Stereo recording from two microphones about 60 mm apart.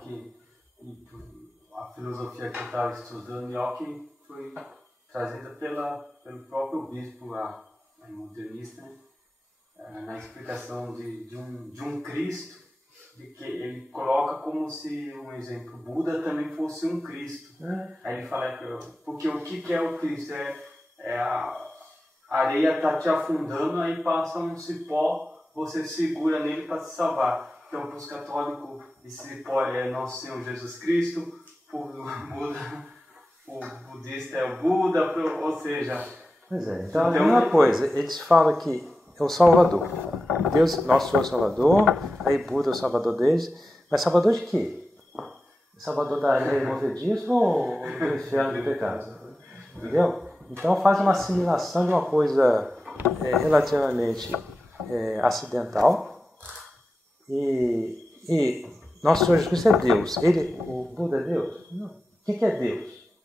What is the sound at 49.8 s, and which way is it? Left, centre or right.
Speech, centre.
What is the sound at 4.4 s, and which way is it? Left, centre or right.
A man's voice, centre.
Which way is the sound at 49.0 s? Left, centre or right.
Centre.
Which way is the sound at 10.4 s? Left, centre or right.
Centre.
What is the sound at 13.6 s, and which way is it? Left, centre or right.
A man's voice, centre.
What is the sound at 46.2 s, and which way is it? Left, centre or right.
Speech, centre.